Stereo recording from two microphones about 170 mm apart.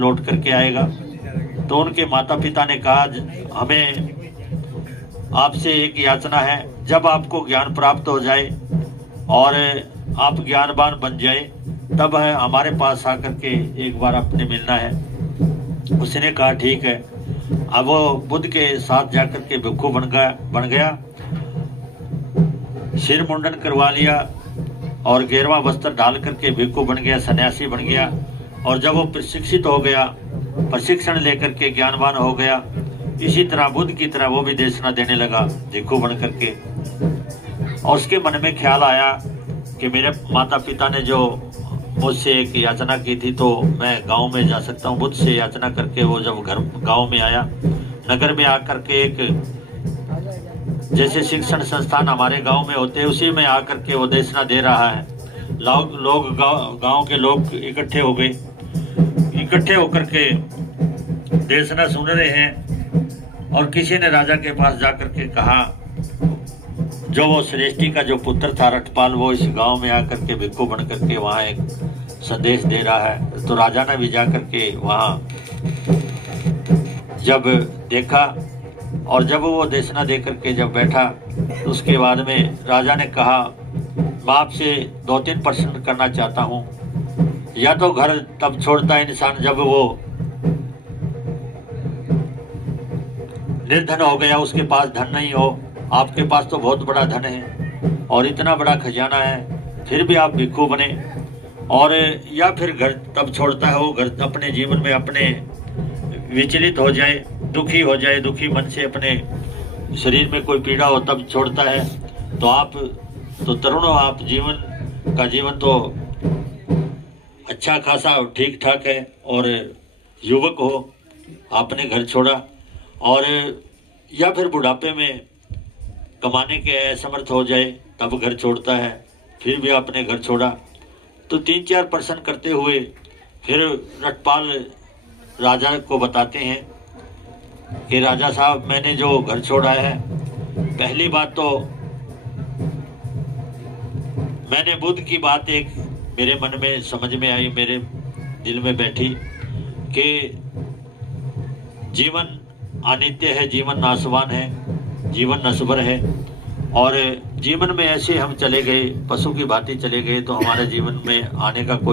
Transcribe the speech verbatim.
लौट करके आएगा। तो उनके माता पिता ने कहा, हमें आपसे एक याचना है, जब आपको ज्ञान प्राप्त हो जाए और आप ज्ञानवान बन जाए तब है हमारे पास आकर के एक बार अपने मिलना है। उसने कहा ठीक है। अब वो बुद्ध के साथ जाकर के भिक्षु बन गया बन गया सिर मुंडन करवा लिया और गेरवा वस्त्र डाल करके भिक्षु बन गया, सन्यासी बन गया। और जब वो प्रशिक्षित हो गया, प्रशिक्षण लेकर के ज्ञानवान हो गया, इसी तरह बुद्ध की तरह वो भी देशना देने लगा भिक्षु बन करके। और उसके मन में ख्याल आया कि मेरे माता पिता ने जो मुझसे एक याचना की थी तो मैं गांव में जा सकता हूं। बुद्ध से याचना करके वो जब घर गांव में आया, नगर में आकर के एक जैसे शिक्षण संस्थान हमारे गांव में होते हैं उसी में आकर के वो देशना दे रहा है। लोग लोग गांव गांव के लोग इकट्ठे हो गए, इकट्ठे होकर के देशना सुन रहे हैं। और किसी ने राजा के पास जाकर के कहा, जो वो श्रेष्ठी का जो पुत्र था रटपाल, वो इस गांव में आकर के भिक्षु बन करके वहाँ एक संदेश दे रहा है। तो राजा ने भी जाकर के वहाँ जब देखा और जब वो देशना दे करके जब बैठा तो उसके बाद में राजा ने कहा, मैं आपसे दो तीन प्रश्न करना चाहता हूँ। या तो घर तब छोड़ता है इंसान जब वो निर्धन हो गया, उसके पास धन नहीं हो। आपके पास तो बहुत बड़ा धन है और इतना बड़ा खजाना है, फिर भी आप भिक्षु बने। और या फिर घर तब छोड़ता है वो घर अपने जीवन में अपने विचलित हो जाए, दुखी हो जाए, दुखी मन से अपने शरीर में कोई पीड़ा हो तब छोड़ता है। तो आप तो तरुण हो, आप जीवन का जीवन तो अच्छा खासा ठीक ठाक है और युवक हो, आपने घर छोड़ा। और या फिर बुढ़ापे में कमाने के असमर्थ हो जाए तब घर छोड़ता है, फिर भी आपने घर छोड़ा। तो तीन चार प्रश्न करते हुए फिर रटपाल राजा को बताते हैं कि राजा साहब, मैंने जो घर छोड़ा है, पहली बात तो मैंने बुद्ध की बात एक मेरे मन में समझ में आई, मेरे दिल में बैठी कि जीवन अनित्य है, जीवन नाशवान है, जीवन नश्वर है। और जीवन में ऐसे हम चले गए, पशु की भांति चले गए तो हमारे जीवन में आने का कोई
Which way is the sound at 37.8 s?
15° left (ahead or behind).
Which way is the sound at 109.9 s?
30° left (ahead or behind).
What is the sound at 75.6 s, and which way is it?
Music, 25° left (ahead or behind).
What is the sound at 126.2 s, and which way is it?
A man's voice, 30° left (ahead or behind).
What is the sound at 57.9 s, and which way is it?
A man's voice, 50° left (ahead or behind).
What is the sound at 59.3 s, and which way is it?
A man's voice, 60° left (ahead or behind).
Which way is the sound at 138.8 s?
25° left (ahead or behind).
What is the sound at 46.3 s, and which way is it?
Speech, 20° left (ahead or behind).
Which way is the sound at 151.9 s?
25° left (ahead or behind).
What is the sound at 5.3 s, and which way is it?
A man's voice, 20° left (ahead or behind).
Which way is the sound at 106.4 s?
55° left (ahead or behind).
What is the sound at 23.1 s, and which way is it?
Speech, 15° left (ahead or behind).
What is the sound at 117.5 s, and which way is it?
A man's voice, 35° left (ahead or behind).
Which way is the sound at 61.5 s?
75° left (ahead or behind).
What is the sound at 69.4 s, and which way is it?
A man's voice, 30° left (ahead or behind).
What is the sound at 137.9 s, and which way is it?
A man's voice, 25° left (ahead or behind).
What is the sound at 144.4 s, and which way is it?
A man's voice, 25° left (ahead or behind).